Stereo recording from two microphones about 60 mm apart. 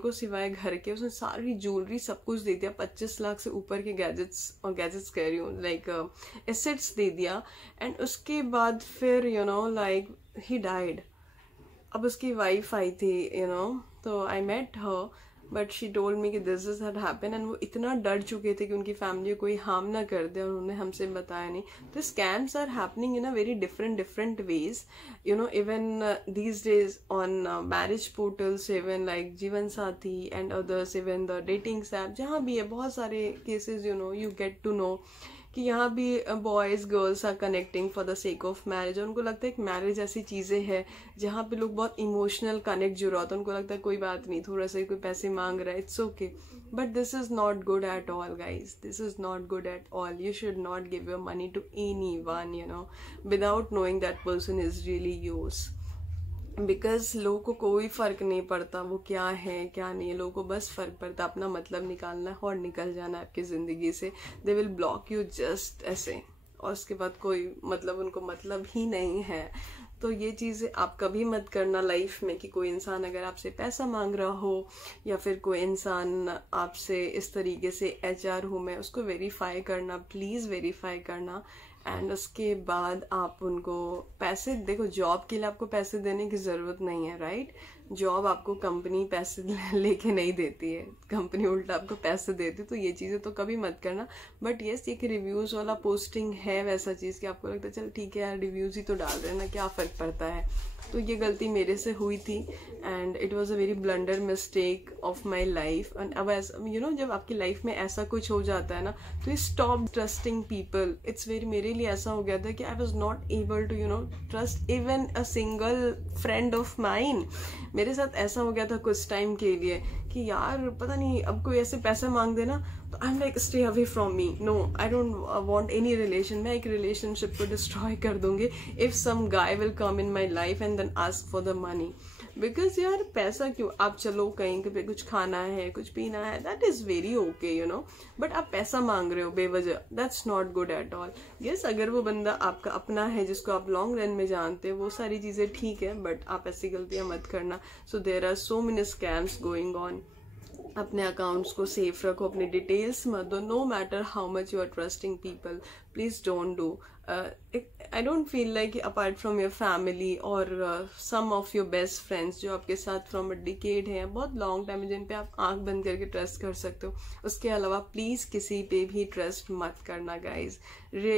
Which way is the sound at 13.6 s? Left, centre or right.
Centre.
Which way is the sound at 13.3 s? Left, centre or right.
Centre.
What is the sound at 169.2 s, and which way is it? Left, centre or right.
Speech, right.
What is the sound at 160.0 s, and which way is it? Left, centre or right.
Speech, centre.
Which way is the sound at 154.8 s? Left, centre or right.
Centre.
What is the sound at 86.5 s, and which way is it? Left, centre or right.
Speech, right.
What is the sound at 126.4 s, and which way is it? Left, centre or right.
Speech, right.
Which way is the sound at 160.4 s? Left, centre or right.
Right.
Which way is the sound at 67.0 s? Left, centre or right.
Centre.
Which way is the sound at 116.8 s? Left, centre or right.
Centre.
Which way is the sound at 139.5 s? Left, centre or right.
Centre.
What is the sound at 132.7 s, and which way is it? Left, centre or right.
A woman's voice, centre.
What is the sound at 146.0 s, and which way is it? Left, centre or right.
Speech, centre.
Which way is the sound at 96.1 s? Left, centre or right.
Right.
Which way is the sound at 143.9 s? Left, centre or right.
Right.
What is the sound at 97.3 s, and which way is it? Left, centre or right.
Speech, right.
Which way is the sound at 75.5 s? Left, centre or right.
Right.